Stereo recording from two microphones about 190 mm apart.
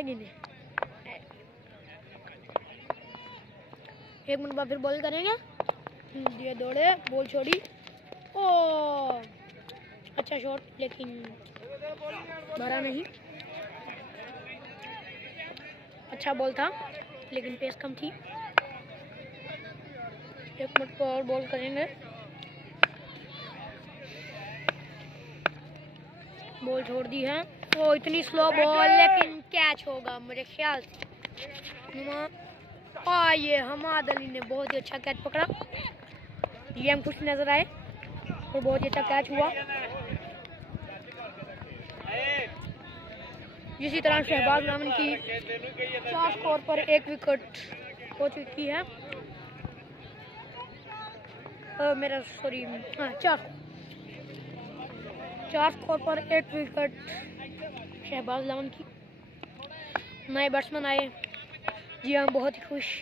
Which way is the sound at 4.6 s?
15° left (ahead or behind).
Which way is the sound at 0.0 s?
10° right (ahead or behind).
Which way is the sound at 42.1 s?
55° right (ahead or behind).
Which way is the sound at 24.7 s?
10° right (ahead or behind).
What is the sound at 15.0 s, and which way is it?
Vehicle, 50° right (ahead or behind).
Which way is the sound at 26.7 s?
5° right (ahead or behind).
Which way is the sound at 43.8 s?
Centre (ahead or behind).